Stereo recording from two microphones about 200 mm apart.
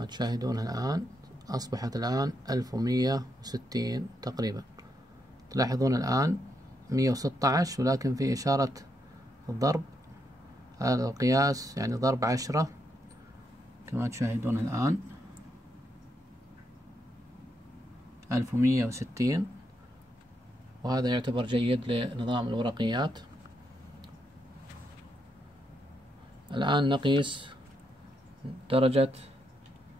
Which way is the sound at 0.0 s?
20° right (ahead or behind).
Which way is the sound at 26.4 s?
25° right (ahead or behind).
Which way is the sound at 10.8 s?
15° right (ahead or behind).